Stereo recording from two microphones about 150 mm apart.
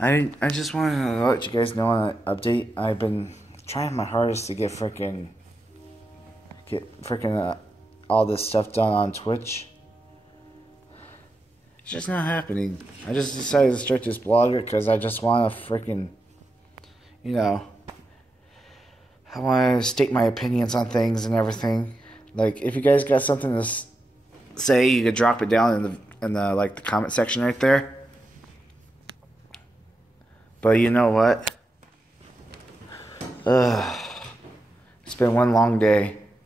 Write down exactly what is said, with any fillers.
I I just wanted to let you guys know on an update. I've been trying my hardest to get freaking get freaking uh, all this stuff done on Twitch. It's just not happening. I just decided to start this blog because I just want to freaking, you know, I want to state my opinions on things and everything. Like, if you guys got something to say, you could drop it down in the in the like the comment section right there. But you know what? Ugh. It's been one long day.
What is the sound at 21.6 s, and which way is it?
Speech, 30° left (ahead or behind).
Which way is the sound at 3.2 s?
45° left (ahead or behind).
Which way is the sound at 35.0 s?
15° left (ahead or behind).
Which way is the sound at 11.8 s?
5° left (ahead or behind).